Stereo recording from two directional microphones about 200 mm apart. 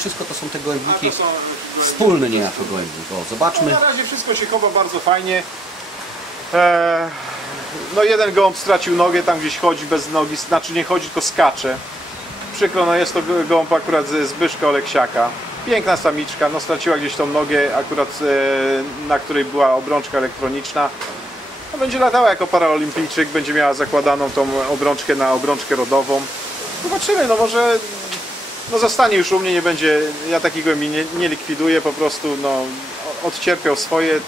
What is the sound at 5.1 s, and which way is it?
Speech, 30° right (ahead or behind).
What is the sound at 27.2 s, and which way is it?
Speech, centre (ahead or behind).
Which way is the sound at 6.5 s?
Centre (ahead or behind).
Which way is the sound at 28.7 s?
Centre (ahead or behind).